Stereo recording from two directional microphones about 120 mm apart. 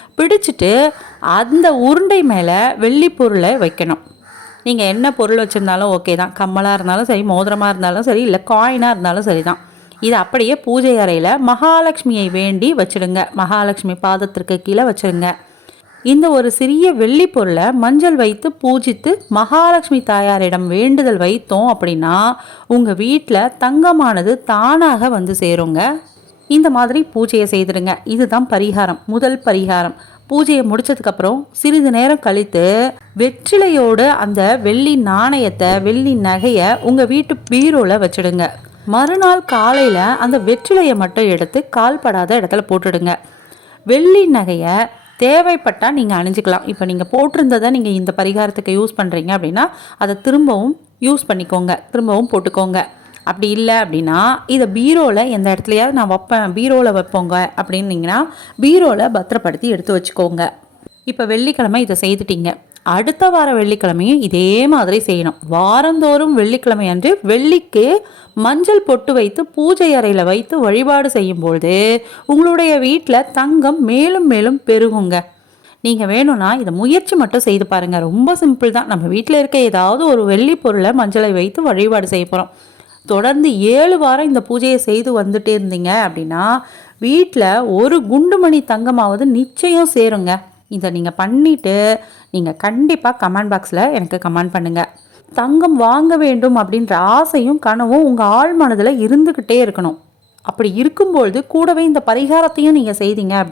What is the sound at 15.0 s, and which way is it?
A woman's voice, 55° left (ahead or behind).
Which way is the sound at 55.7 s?
65° left (ahead or behind).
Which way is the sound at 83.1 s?
45° left (ahead or behind).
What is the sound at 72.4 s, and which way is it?
A woman's voice, 40° left (ahead or behind).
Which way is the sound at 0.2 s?
45° left (ahead or behind).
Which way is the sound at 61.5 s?
40° left (ahead or behind).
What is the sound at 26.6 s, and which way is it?
A woman's voice, 30° left (ahead or behind).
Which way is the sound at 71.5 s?
55° left (ahead or behind).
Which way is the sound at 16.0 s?
40° left (ahead or behind).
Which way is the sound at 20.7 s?
40° left (ahead or behind).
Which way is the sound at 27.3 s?
40° left (ahead or behind).